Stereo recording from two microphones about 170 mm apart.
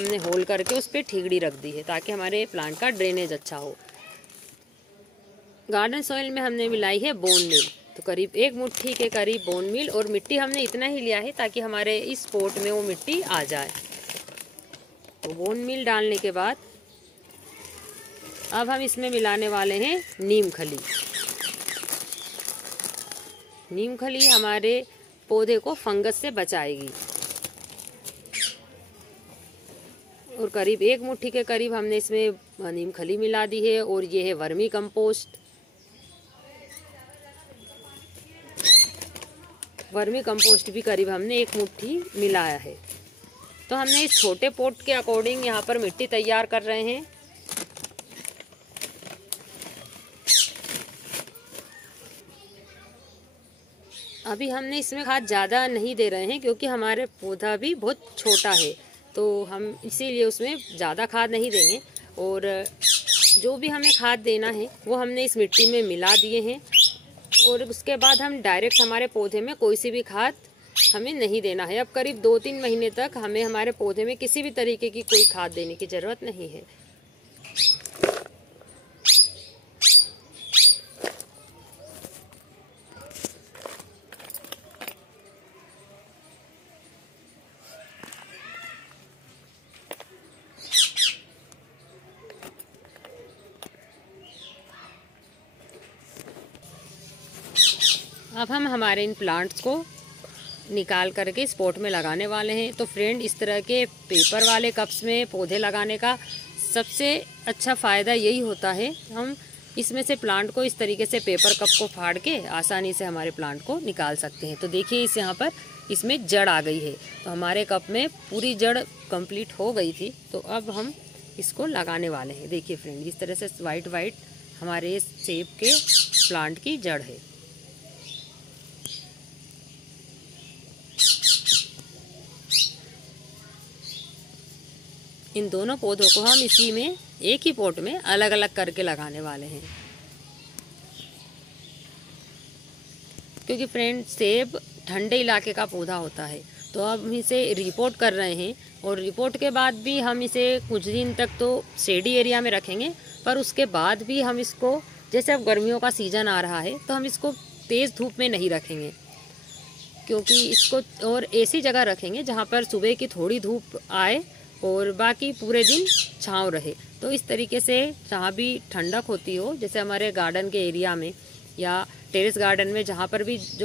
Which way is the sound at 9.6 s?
5° left (ahead or behind).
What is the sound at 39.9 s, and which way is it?
Speech, 15° left (ahead or behind).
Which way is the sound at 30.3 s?
5° left (ahead or behind).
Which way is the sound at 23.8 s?
5° left (ahead or behind).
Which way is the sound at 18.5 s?
5° left (ahead or behind).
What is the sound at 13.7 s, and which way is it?
Crumpling, 50° left (ahead or behind).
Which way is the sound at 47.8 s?
40° left (ahead or behind).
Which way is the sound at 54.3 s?
Centre (ahead or behind).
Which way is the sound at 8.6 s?
35° left (ahead or behind).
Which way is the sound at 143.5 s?
Centre (ahead or behind).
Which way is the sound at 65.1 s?
5° left (ahead or behind).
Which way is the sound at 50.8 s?
55° left (ahead or behind).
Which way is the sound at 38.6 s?
60° left (ahead or behind).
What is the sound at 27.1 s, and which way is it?
Crumpling, 25° left (ahead or behind).